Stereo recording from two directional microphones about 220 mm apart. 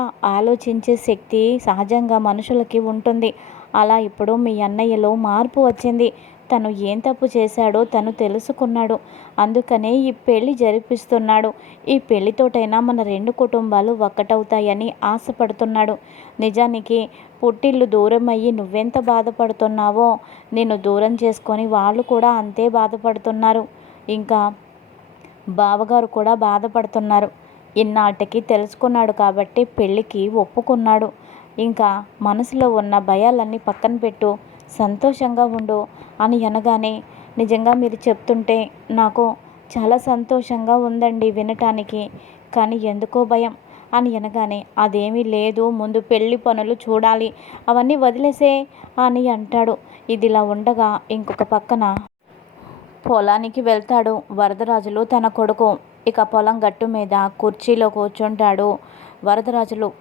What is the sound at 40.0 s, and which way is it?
A woman's voice, 30° left (ahead or behind).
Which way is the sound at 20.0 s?
30° left (ahead or behind).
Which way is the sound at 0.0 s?
30° left (ahead or behind).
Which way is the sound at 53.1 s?
30° left (ahead or behind).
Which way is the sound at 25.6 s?
30° left (ahead or behind).